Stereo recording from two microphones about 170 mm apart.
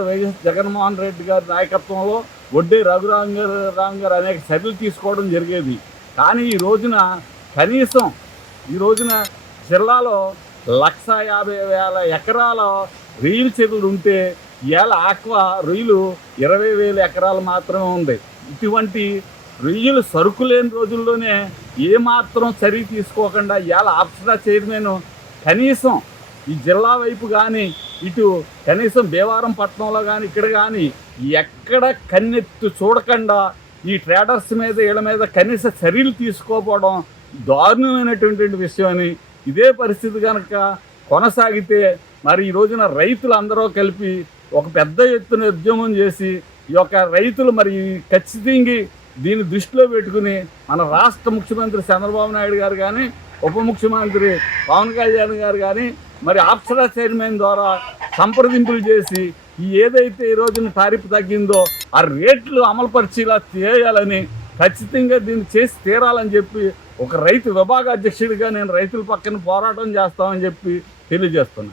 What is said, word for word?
YS Jaganmohan Reddy గారి నాయకత్వంలో వడ్డే రఘురామ్ గారు రామ్ గారు అనేక చర్యలు తీసుకోవడం జరిగేది. కానీ ఈ రోజున కనీసం ఈ రోజున జిల్లాలో లక్ష యాభై వేల ఎకరాల రొయ్యల చెరువులు ఉంటే ఇవాళ ఆక్వా రొయ్యలు ఇరవై వేల ఎకరాలు మాత్రమే ఉంది. ఇటువంటి రొయ్యలు సరుకు లేని రోజుల్లోనే ఏమాత్రం చర్య తీసుకోకుండా ఇవాళ ఆప్సరా చైర్మన్ కనీసం ఈ జిల్లా వైపు కానీ ఇటు కనీసం భీమవరం పట్టణంలో కానీ ఇక్కడ కానీ ఎక్కడ కన్నెత్తు చూడకుండా ఈ ట్రేడర్స్ మీద వీళ్ళ మీద కనీస చర్యలు తీసుకోకపోవడం దారుణమైనటువంటి విషయం అని, ఇదే పరిస్థితి కనుక కొనసాగితే మరి ఈ రోజున రైతులందరూ కలిపి ఒక పెద్ద ఎత్తున ఉద్యమం చేసి ఈ యొక్క రైతులు మరి ఖచ్చితంగా దీన్ని దృష్టిలో పెట్టుకుని మన రాష్ట్ర ముఖ్యమంత్రి చంద్రబాబు నాయుడు గారు కానీ ఉప ముఖ్యమంత్రి పవన్ కళ్యాణ్ గారు కానీ మరి ఆప్సరా చైర్మన్ ద్వారా సంప్రదింపులు చేసి ఈ ఏదైతే ఈ రోజున టారిఫ్ తగ్గిందో ఆ రేట్లు అమలుపరిచేలా చేయాలని, ఖచ్చితంగా దీన్ని చేసి తీరాలని చెప్పి ఒక రైతు విభాగ అధ్యక్షుడిగా నేను రైతుల పక్కన పోరాటం చేస్తామని చెప్పి తెలియజేస్తున్నాను.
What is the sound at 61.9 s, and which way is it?
Speech, 35° left (ahead or behind).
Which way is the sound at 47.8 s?
35° left (ahead or behind).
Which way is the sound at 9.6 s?
30° left (ahead or behind).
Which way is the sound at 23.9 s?
35° left (ahead or behind).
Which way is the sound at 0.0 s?
35° left (ahead or behind).